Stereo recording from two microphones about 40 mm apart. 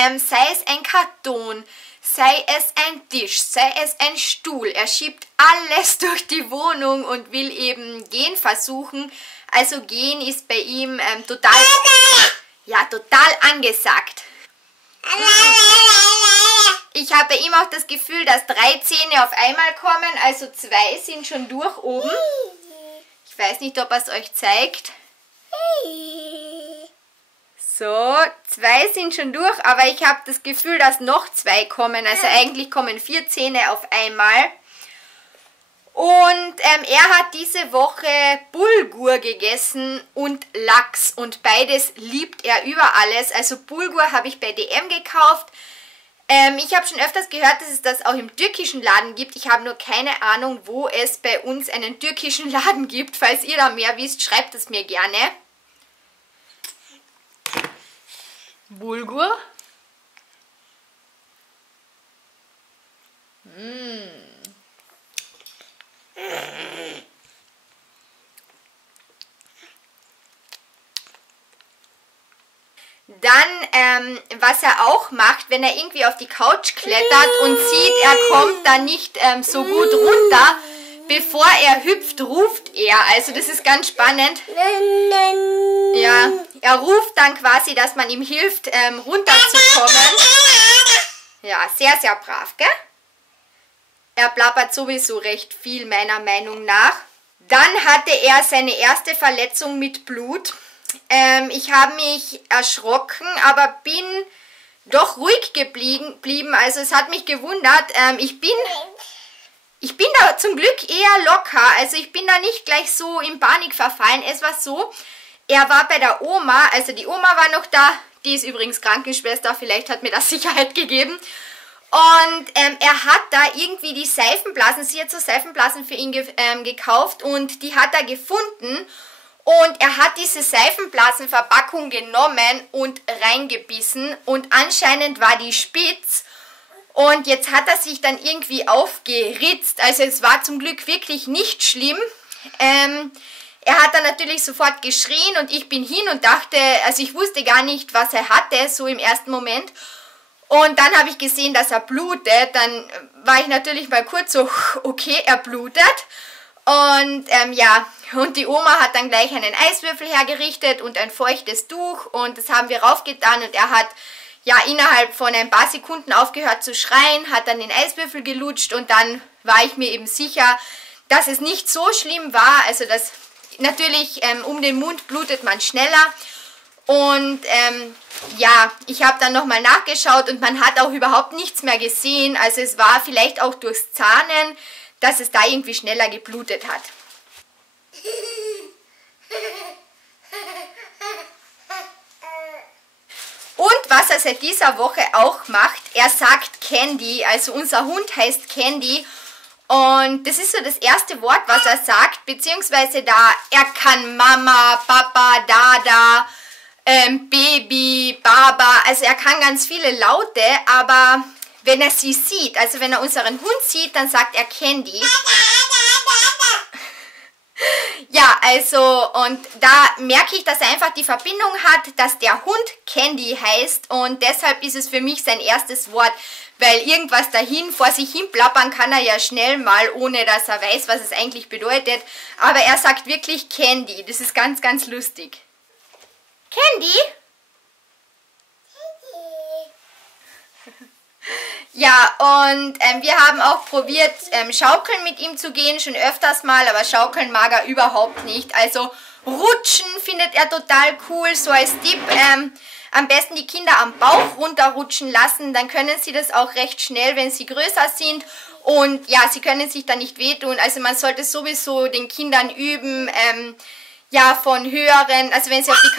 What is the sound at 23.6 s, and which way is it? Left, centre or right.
A woman's voice, centre.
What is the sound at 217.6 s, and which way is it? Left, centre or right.
Speech, centre.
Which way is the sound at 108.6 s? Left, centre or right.
Centre.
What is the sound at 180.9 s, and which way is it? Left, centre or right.
Speech, centre.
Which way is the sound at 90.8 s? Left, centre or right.
Centre.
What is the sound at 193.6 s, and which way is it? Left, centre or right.
Speech, centre.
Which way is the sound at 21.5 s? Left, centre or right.
Centre.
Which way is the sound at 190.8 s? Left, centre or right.
Centre.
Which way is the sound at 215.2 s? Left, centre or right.
Centre.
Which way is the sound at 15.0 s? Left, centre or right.
Centre.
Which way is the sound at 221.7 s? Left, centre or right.
Centre.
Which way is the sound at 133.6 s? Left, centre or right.
Centre.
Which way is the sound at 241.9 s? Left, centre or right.
Centre.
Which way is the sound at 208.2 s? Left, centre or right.
Centre.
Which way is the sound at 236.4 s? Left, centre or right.
Right.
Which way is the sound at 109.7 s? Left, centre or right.
Centre.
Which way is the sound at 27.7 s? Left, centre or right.
Right.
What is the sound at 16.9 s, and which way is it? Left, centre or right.
A woman's voice, centre.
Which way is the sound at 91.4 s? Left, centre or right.
Centre.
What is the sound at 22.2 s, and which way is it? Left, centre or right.
Babbling, centre.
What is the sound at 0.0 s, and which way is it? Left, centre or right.
A woman's voice, centre.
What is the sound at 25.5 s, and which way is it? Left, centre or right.
Babbling, left.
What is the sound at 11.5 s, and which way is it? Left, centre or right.
A child's voice, left.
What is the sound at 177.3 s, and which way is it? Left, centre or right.
Speech, centre.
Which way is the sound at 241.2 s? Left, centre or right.
Right.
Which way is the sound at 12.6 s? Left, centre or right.
Centre.